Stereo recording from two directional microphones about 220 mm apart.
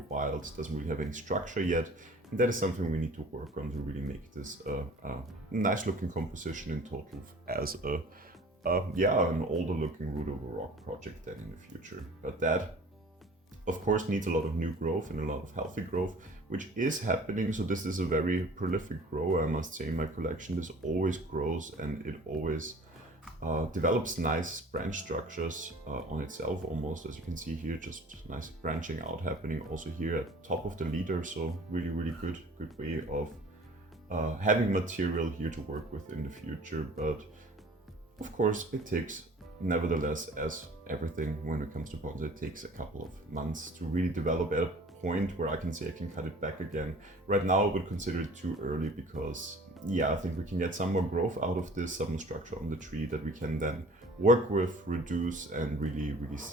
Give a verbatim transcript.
files, doesn't really have any structure yet. And that is something we need to work on to really make this uh, a nice looking composition in total as a, uh, yeah, an older looking Rudo Baroque project then in the future. But that, of course, needs a lot of new growth and a lot of healthy growth, which is happening. So this is a very prolific grower, I must say, in my collection. This always grows and it always uh, develops nice branch structures uh, on itself almost. As you can see here, just nice branching out happening also here at top of the leader. So really, really good, good way of uh, having material here to work with in the future. But of course, it takes, nevertheless, as everything when it comes to bonsai, it takes a couple of months to really develop at a point where I can say I can cut it back again. Right now I would consider it too early because, yeah, I think we can get some more growth out of this, some more structure on the tree that we can then work with, reduce, and really, really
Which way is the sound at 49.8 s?
35° right (ahead or behind).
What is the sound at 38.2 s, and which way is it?
Speech, 35° right (ahead or behind).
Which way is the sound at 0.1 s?
35° right (ahead or behind).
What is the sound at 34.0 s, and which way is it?
Speech, 35° right (ahead or behind).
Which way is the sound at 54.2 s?
35° right (ahead or behind).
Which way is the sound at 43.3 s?
35° right (ahead or behind).